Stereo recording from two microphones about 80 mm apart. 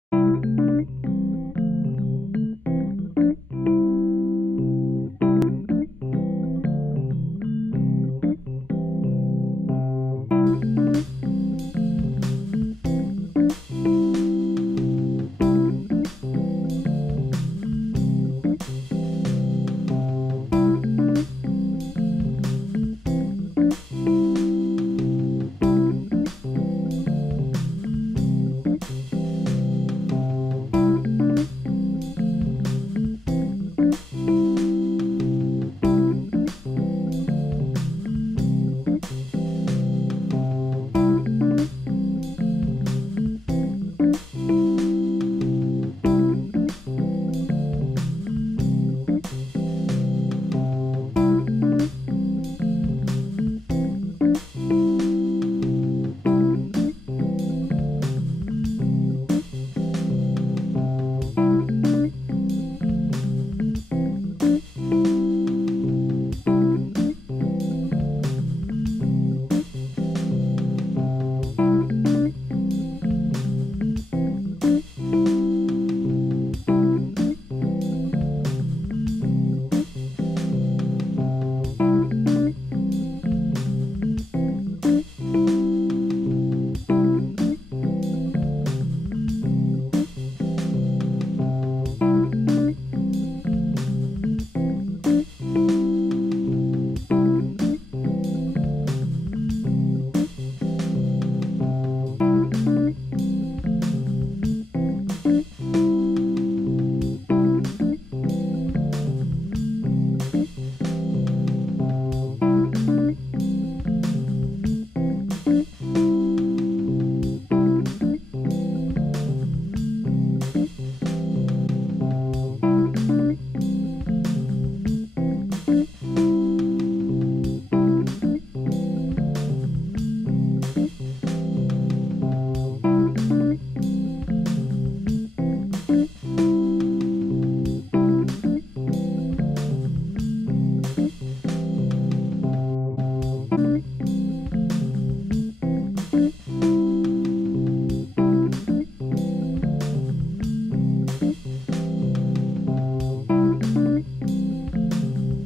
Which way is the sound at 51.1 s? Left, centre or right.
Centre.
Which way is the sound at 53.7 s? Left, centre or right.
Centre.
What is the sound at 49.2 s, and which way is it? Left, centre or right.
Music, centre.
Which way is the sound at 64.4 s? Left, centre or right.
Centre.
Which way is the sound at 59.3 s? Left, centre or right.
Centre.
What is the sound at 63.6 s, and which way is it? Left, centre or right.
Music, centre.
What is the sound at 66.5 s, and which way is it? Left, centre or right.
Music, centre.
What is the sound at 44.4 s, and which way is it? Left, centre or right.
Music, centre.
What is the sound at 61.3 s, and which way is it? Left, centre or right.
Music, centre.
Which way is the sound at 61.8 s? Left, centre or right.
Centre.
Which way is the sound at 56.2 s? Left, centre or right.
Centre.